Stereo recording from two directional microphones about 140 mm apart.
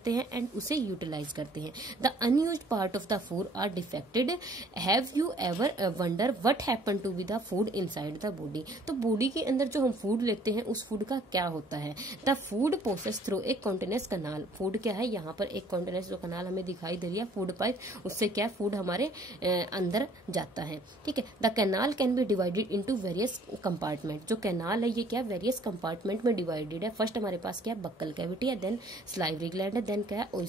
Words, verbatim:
हैं एंड उसे यूटिलाइज करते हैं। The unused part of the food are defected. Have you ever wonder what happen to be the food inside the body. तो body के अंदर जो हम फूड लेते हैं उस फूड का क्या होता है। The food process through a continuous kanal. Food क्या है, यहाँ पर एक कॉन्टिन्यूअस जो कनाल हमें दिखाई दे रही है फूड पाइप, उससे क्या फूड हमारे अंदर जाता है। ठीक है, the canal can be divided into various compartment. जो कैनाल है ये क्या वेरियस कंपार्टमेंट में डिवाइडेड है। फर्स्ट हमारे पास क्या बक्कल कैविटी है, देन सलाइवरी ग्लैंड है, देन क्या है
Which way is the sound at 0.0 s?
25° right (ahead or behind).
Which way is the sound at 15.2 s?
30° right (ahead or behind).